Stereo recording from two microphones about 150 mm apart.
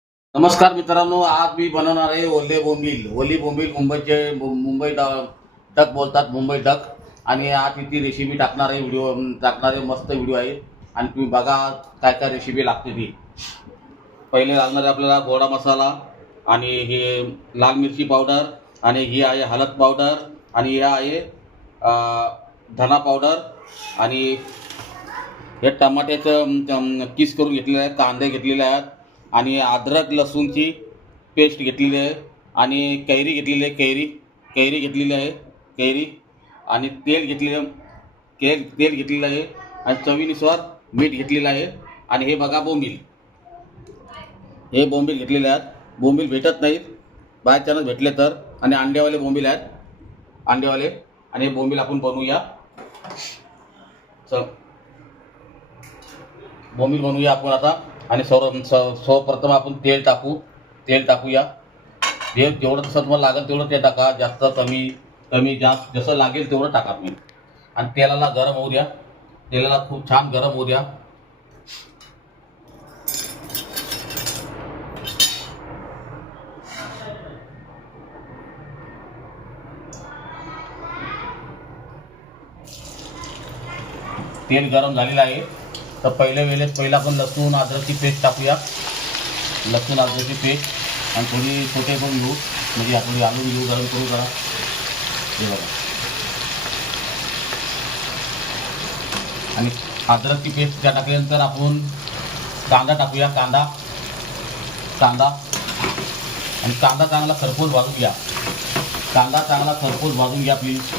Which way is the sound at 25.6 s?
60° left (ahead or behind).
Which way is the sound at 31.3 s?
80° left.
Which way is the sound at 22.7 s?
85° left.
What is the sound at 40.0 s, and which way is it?
A man's voice, 90° left.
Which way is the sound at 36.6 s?
75° left (ahead or behind).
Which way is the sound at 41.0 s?
75° left (ahead or behind).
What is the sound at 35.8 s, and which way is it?
Speech, 60° left (ahead or behind).